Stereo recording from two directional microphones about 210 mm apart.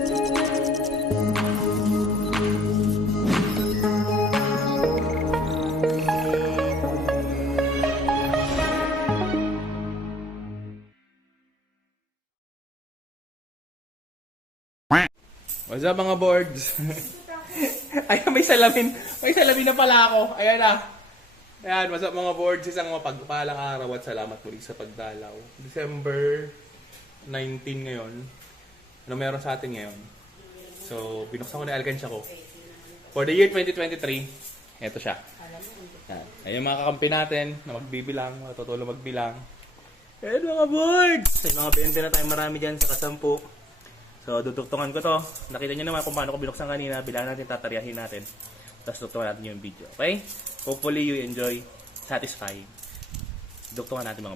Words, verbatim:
What's up mga boards? Ay, may salamin. May salamin na pala ako. Ayan na. Ayan, what's up mga boards? Isang mapagpalang araw at salamat muli sa pagdalaw. December nineteenth ngayon. Ano meron sa atin ngayon? So, binuksan ko na alkansya ko. For the year twenty twenty-three, eto siya. Ayan. Ayan mga kakampi natin na magbibilang, matutulong magbilang. Ayan mga boards! May mga P N P na tayo marami dyan sa kasampu. So, duduktungan ko to. Nakita nyo naman kung paano ko binuksan kanina. Bilangan natin, tataryahin natin. Tapos duktungan natin yung video. Okay? Hopefully you enjoy. Satisfying. Duktungan natin mga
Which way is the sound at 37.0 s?
15° left (ahead or behind).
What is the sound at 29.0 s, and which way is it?
A man's voice, centre (ahead or behind).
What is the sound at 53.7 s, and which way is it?
Speech, centre (ahead or behind).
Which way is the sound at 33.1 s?
Centre (ahead or behind).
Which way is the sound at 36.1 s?
45° left (ahead or behind).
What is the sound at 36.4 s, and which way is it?
A man's voice, 50° left (ahead or behind).